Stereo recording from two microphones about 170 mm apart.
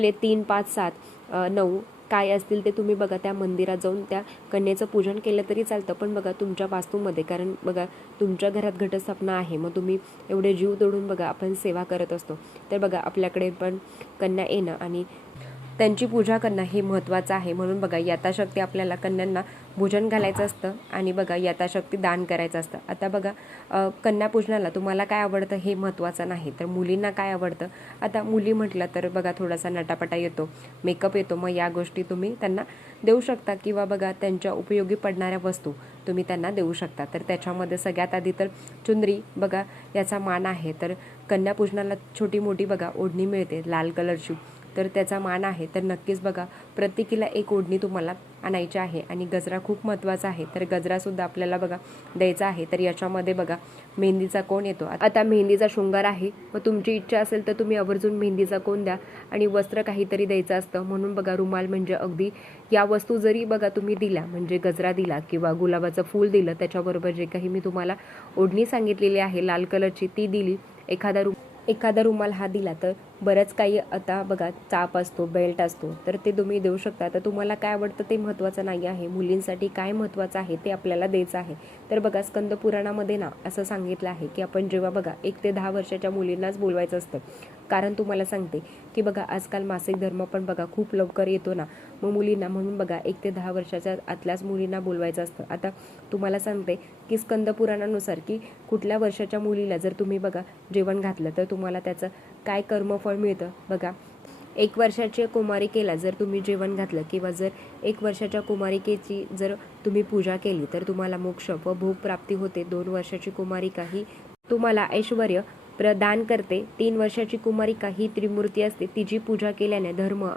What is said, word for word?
तीन पाच सात नऊ काय असतील ते तुम्ही बघा त्या मंदिरात जाऊन त्या कन्येचं पूजन केलं तरी चालतं. पण बघा तुमच्या वास्तूमध्ये, कारण बघा तुमच्या घरात घटस्थापना आहे, मग तुम्ही एवढे जीव तोडून बघा आपण सेवा करत असतो, तर बघा आपल्याकडे पण कन्या येणं आणि त्यांची पूजा करणं हे महत्त्वाचं आहे. म्हणून बघा यथाशक्ती आपल्याला कन्यांना भोजन घालायचं असतं आणि बघा यथाशक्ती दान करायचं असतं. आता बघा कन्यापूजनाला तुम्हाला काय आवडतं हे महत्त्वाचं नाही, तर मुलींना काय आवडतं. आता मुली म्हटलं तर बघा थोडासा नटापटा येतो, मेकअप येतो, मग या गोष्टी तुम्ही त्यांना देऊ शकता किंवा बघा त्यांच्या उपयोगी पडणाऱ्या वस्तू तुम्ही त्यांना देऊ शकता. तर त्याच्यामध्ये सगळ्यात आधी तर चुंदरी बघा याचा मान आहे, तर कन्यापूजनाला छोटी मोठी बघा ओढणी मिळते लाल कलरची, तर त्याचा मान आहे. तर नक्कीच बघा प्रत्येकीला एक ओढणी तुम्हाला आणायची आहे. आणि गजरा खूप महत्त्वाचा आहे, तर गजरासुद्धा आपल्याला बघा द्यायचा आहे. तर याच्यामध्ये बघा मेहंदीचा कोण येतो. आता मेहंदीचा शृंगार आहे, मग तुमची इच्छा असेल तर तुम्ही आवर्जून मेहंदीचा कोण द्या आणि वस्त्र काहीतरी द्यायचं असतं. म्हणून बघा रुमाल म्हणजे अगदी या वस्तू जरी बघा तुम्ही दिला, म्हणजे गजरा दिला किंवा गुलाबाचं फूल दिलं, त्याच्याबरोबर जे काही मी तुम्हाला ओढणी सांगितलेली आहे लाल कलरची ती दिली, एखादा रु एखादा रुमाल हा दिला, तर बरंच काही आता बघा चाप असतो, बेल्ट असतो, तर ते तुम्ही देऊ शकता. तर तुम्हाला काय आवडतं ते महत्त्वाचं नाही आहे, मुलींसाठी काय महत्त्वाचं आहे ते आपल्याला द्यायचं आहे. तर बघा स्कंद पुराणामध्ये ना असं सांगितलं आहे की आपण जेव्हा बघा एक ते दहा वर्षाच्या मुलींनाच बोलवायचं असतं. कारण तुम्हाला सांगते की बघा आजकाल मासिक धर्म पण बघा खूप लवकर येतो ना, मग मुलींना म्हणून बघा एक ते दहा वर्षाच्या आतल्याच मुलींना बोलवायचं असतं. आता तुम्हाला सांगते की स्कंद पुराणानुसार की कुठल्या वर्षाच्या मुलीला जर तुम्ही बघा जेवण घातलं तर तुम्हाला त्याचं काय कर्मफळ मिळतं. बघा एक वर्षाच्या कुमारिकेला जर तुम्ही जेवण घातलं किंवा जर एक वर्षाच्या कुमारिकेची जर तुम्ही पूजा केली तर तुम्हाला मोक्ष व भोग प्राप्ती होते. दोन वर्षाची कुमारिका ही तुम्हाला ऐश्वर्य प्रदान करते. तीन वर्षाची कुमारिका ही त्रिमूर्ती असते, तिची पूजा केल्याने धर्म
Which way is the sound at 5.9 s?
35° right (ahead or behind).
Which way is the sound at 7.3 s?
40° right (ahead or behind).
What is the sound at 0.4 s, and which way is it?
Speech, 5° left (ahead or behind).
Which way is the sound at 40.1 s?
Centre (ahead or behind).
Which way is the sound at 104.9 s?
10° left (ahead or behind).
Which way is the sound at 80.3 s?
10° left (ahead or behind).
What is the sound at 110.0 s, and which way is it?
A woman's voice, 10° left (ahead or behind).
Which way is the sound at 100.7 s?
5° left (ahead or behind).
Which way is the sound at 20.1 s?
Centre (ahead or behind).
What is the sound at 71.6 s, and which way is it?
A woman's voice, 15° left (ahead or behind).